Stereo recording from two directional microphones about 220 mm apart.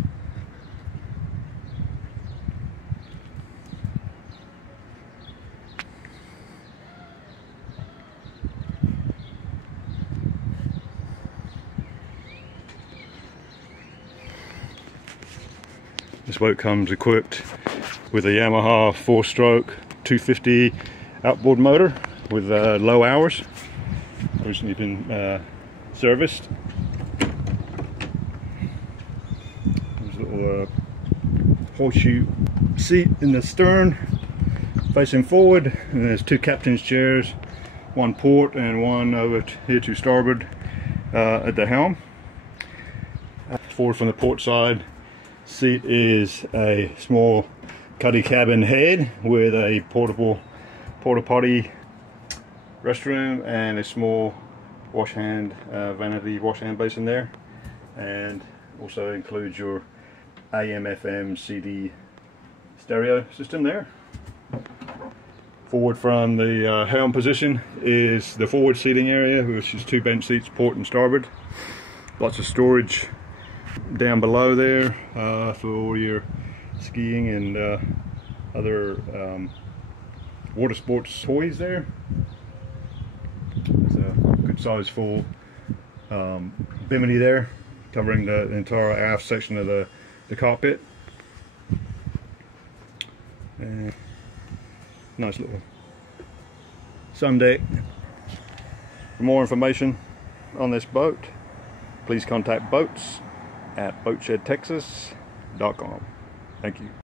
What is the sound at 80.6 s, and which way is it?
Speech, 40° right (ahead or behind).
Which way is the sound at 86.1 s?
55° right (ahead or behind).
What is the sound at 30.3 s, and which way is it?
Speech, 45° right (ahead or behind).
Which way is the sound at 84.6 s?
50° right (ahead or behind).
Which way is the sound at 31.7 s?
60° right (ahead or behind).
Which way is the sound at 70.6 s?
15° right (ahead or behind).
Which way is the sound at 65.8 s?
20° right (ahead or behind).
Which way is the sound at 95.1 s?
50° right (ahead or behind).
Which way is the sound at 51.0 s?
5° right (ahead or behind).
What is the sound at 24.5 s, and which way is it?
Speech, 30° right (ahead or behind).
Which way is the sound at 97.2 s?
55° right (ahead or behind).